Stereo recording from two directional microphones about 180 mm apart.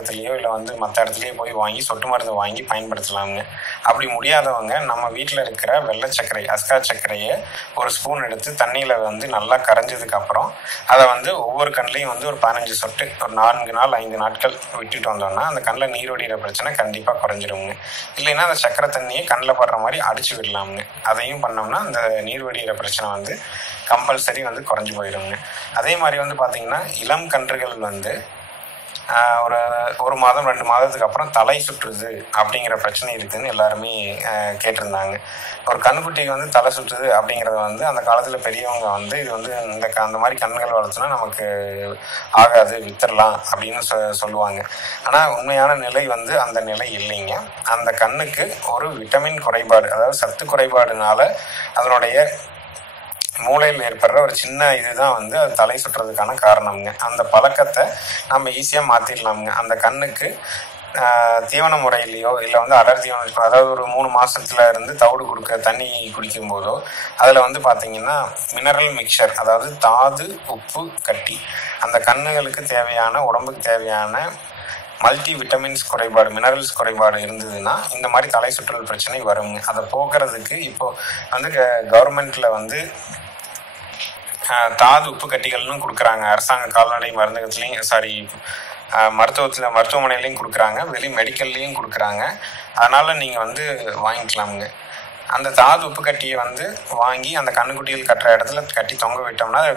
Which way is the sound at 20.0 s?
5° left (ahead or behind).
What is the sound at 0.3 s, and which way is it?
A man's voice, 10° left (ahead or behind).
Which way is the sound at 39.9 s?
15° left (ahead or behind).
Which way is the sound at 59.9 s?
20° left (ahead or behind).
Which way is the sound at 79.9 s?
15° left (ahead or behind).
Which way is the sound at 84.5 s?
Centre (ahead or behind).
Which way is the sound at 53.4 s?
15° left (ahead or behind).